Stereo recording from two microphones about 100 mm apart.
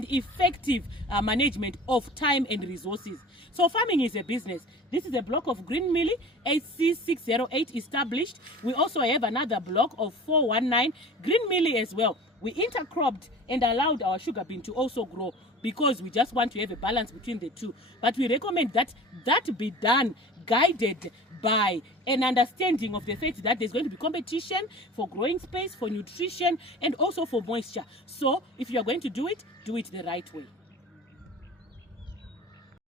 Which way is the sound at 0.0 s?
55° left (ahead or behind).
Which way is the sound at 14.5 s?
70° left (ahead or behind).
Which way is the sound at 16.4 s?
60° left (ahead or behind).